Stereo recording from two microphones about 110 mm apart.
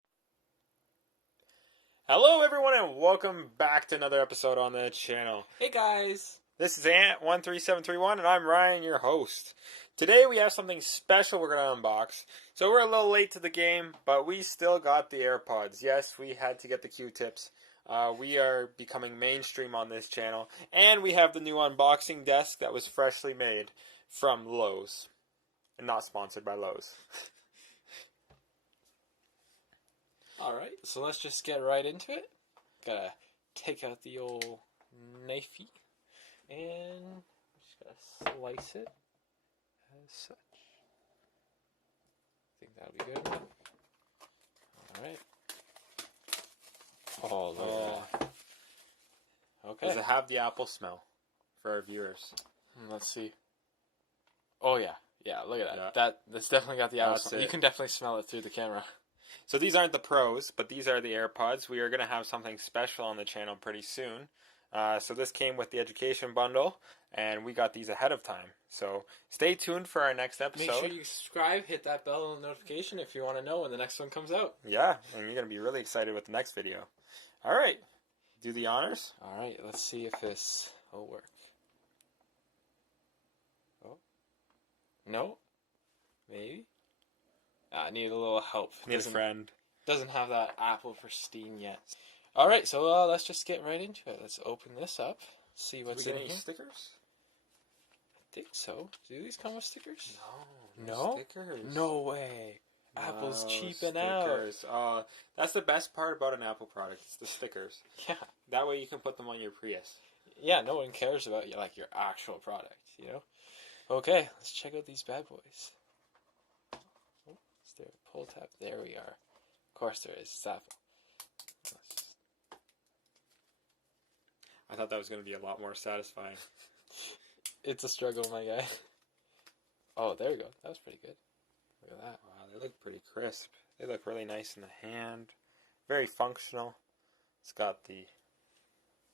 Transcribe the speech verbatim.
Hello everyone and welcome back to another episode on the channel. Hey guys. This is Ant one three seven three one and I'm Ryan, your host. Today we have something special we're going to unbox. So we're a little late to the game, but we still got the AirPods. Yes, we had to get the Q-tips. Uh, we are becoming mainstream on this channel. And we have the new unboxing desk that was freshly made from Lowe's. And not sponsored by Lowe's. Alright, so let's just get right into it. Gotta take out the old knifey. And just gotta slice it as such. I think that'll be good enough. Alright. Oh, look oh. at that. Okay. Does it have the apple smell for our viewers? Let's see. Oh yeah. Yeah, look at that. Yeah. That that's definitely got the apple smell. You can definitely smell it through the camera. So these aren't the pros, but these are the AirPods. We are going to have something special on the channel pretty soon. Uh, so this came with the education bundle, and we got these ahead of time. So stay tuned for our next episode. Make sure you subscribe, hit that bell notification if you want to know when the next one comes out. Yeah, and you're going to be really excited with the next video. All right, do the honors. All right, let's see if this will work. Oh, no, maybe. I need a little help. Need a friend. Doesn't have that Apple pristine yet. Alright, so uh, let's just get right into it. Let's open this up. See what's in here. Stickers? I think so. Do these come with stickers? No. No? Stickers. No way. No, Apple's cheaping out. Uh, that's the best part about an Apple product. It's the stickers. Yeah. That way you can put them on your Prius. Yeah, no one cares about like your actual product, you know? Okay, let's check out these bad boys. Is there a pull tab? There we are. Of course there is. Stop. I thought that was going to be a lot more satisfying. It's a struggle, my guy. Oh, there we go. That was pretty good. Look at that. Wow, they look pretty crisp. They look really nice in the hand. Very functional. It's got the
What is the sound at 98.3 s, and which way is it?
Speech, 70° left (ahead or behind).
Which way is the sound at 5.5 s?
70° left (ahead or behind).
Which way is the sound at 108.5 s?
55° right (ahead or behind).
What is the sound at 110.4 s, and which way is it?
Speech, 85° left.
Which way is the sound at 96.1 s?
45° right (ahead or behind).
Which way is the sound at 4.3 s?
65° right (ahead or behind).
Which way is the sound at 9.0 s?
70° right (ahead or behind).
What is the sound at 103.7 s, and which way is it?
Speech, 50° left (ahead or behind).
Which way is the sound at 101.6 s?
55° left (ahead or behind).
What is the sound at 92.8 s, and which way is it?
Speech, 85° left.